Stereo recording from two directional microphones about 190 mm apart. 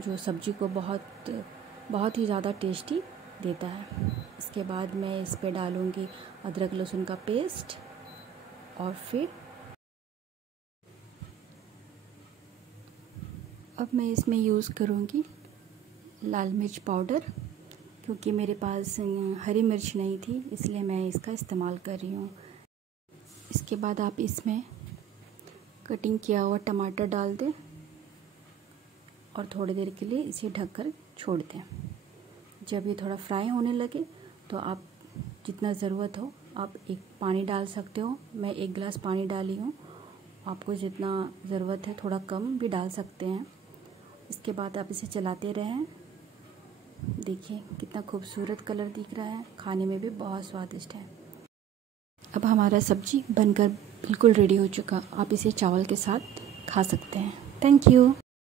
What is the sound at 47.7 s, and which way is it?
Speech, 25° right (ahead or behind).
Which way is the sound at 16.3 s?
40° right (ahead or behind).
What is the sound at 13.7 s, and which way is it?
Speech, 40° right (ahead or behind).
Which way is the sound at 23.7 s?
40° right (ahead or behind).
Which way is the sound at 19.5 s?
35° right (ahead or behind).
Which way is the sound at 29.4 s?
30° right (ahead or behind).